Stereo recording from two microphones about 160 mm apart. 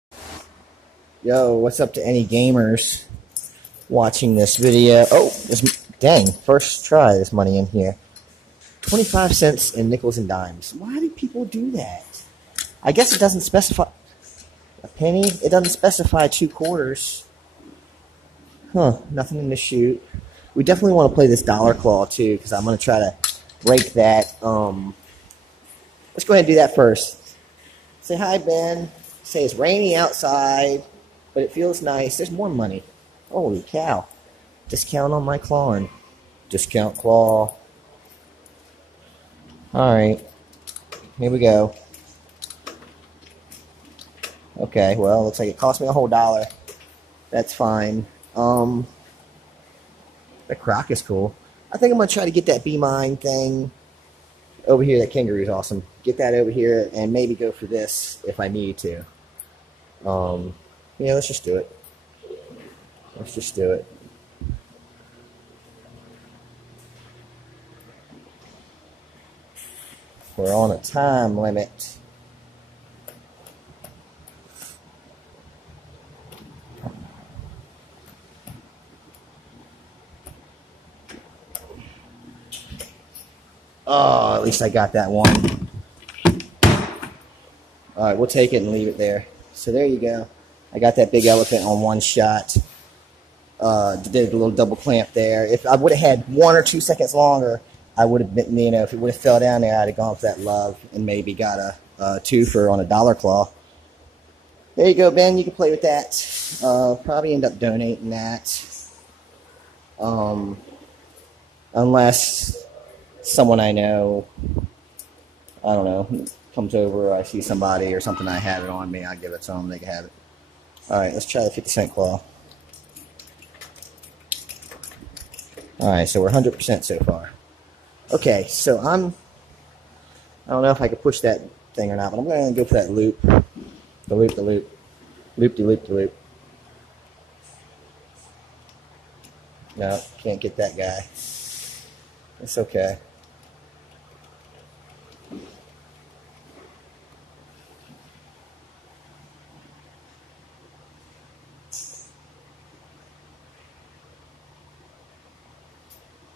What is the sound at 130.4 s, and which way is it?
Speech, 20° right (ahead or behind).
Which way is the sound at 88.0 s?
35° right (ahead or behind).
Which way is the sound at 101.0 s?
40° right (ahead or behind).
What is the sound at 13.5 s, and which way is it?
Speech, 15° right (ahead or behind).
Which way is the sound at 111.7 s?
25° right (ahead or behind).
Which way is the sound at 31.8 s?
40° right (ahead or behind).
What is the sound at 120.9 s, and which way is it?
Speech, 35° right (ahead or behind).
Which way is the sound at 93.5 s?
25° right (ahead or behind).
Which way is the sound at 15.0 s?
15° right (ahead or behind).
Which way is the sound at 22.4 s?
15° right (ahead or behind).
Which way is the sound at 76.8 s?
25° right (ahead or behind).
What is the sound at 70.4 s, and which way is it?
Speech, 20° right (ahead or behind).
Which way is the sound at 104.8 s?
20° right (ahead or behind).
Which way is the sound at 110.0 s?
30° right (ahead or behind).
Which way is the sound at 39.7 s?
10° right (ahead or behind).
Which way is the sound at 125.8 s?
20° right (ahead or behind).